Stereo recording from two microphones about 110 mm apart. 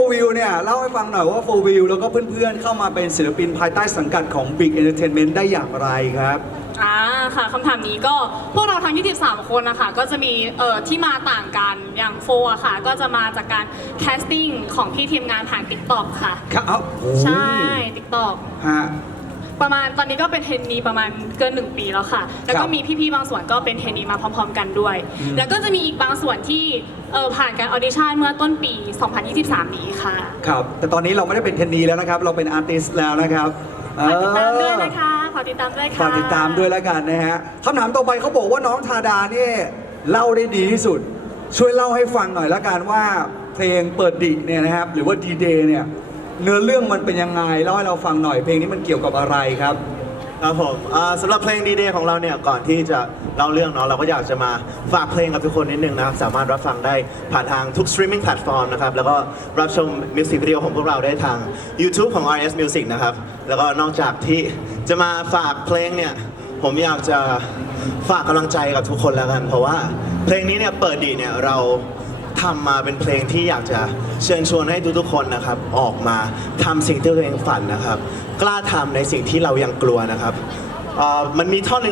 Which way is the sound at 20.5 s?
20° left (ahead or behind).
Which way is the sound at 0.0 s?
20° left (ahead or behind).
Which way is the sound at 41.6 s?
20° left (ahead or behind).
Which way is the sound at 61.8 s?
20° left (ahead or behind).